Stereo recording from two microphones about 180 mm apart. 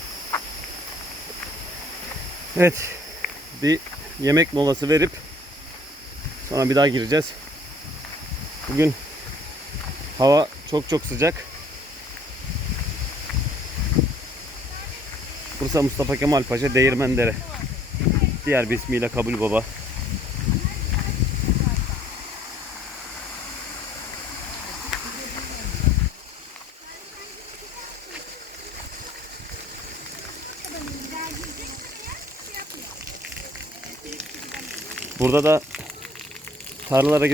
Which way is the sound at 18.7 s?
10° right (ahead or behind).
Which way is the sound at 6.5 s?
20° right (ahead or behind).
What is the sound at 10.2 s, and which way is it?
Speech, 20° right (ahead or behind).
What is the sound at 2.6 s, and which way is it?
Speech, 15° right (ahead or behind).